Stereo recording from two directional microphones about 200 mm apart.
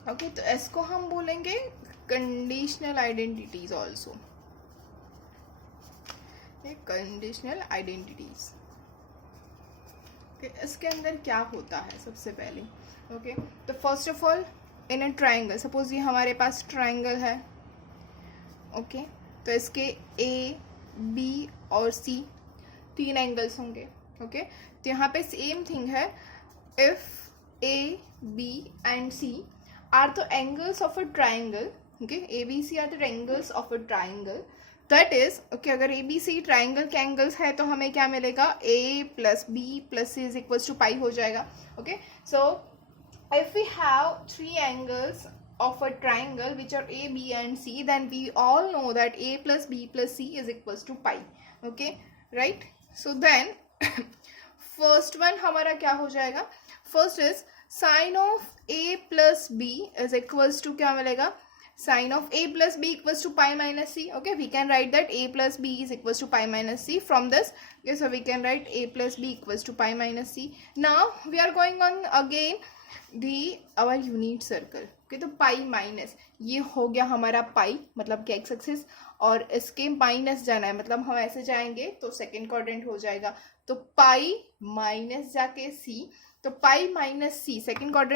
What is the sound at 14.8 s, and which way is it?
A woman's voice, 50° left (ahead or behind).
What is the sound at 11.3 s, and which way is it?
A woman's voice, 55° left (ahead or behind).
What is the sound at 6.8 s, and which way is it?
A woman's voice, 50° left (ahead or behind).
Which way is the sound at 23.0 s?
45° left (ahead or behind).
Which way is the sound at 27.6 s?
55° left (ahead or behind).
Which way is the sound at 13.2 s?
35° left (ahead or behind).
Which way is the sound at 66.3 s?
50° left (ahead or behind).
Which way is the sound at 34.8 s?
45° left (ahead or behind).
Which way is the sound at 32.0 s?
50° left (ahead or behind).